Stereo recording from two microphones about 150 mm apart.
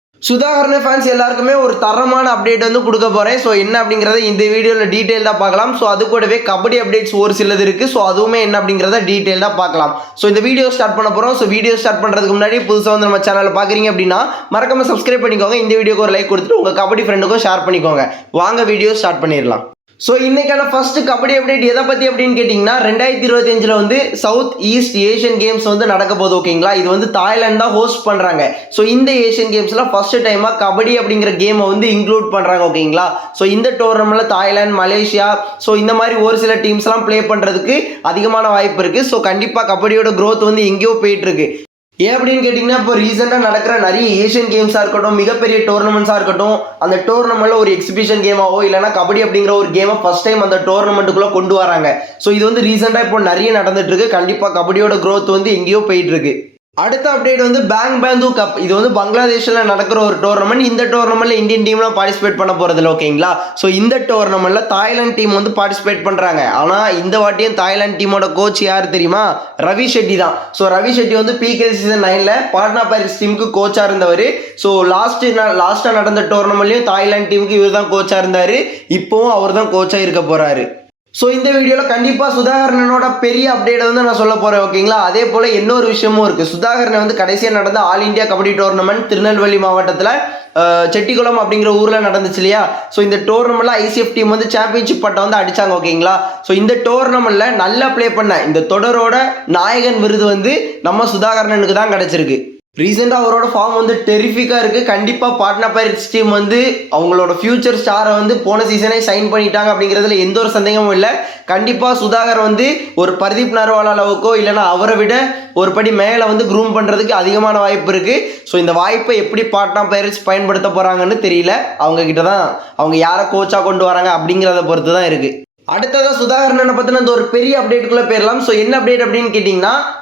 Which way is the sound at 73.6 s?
5° right (ahead or behind).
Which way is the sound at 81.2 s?
30° right (ahead or behind).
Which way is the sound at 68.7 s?
10° right (ahead or behind).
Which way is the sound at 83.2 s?
Centre (ahead or behind).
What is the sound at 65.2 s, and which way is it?
Speech, 5° right (ahead or behind).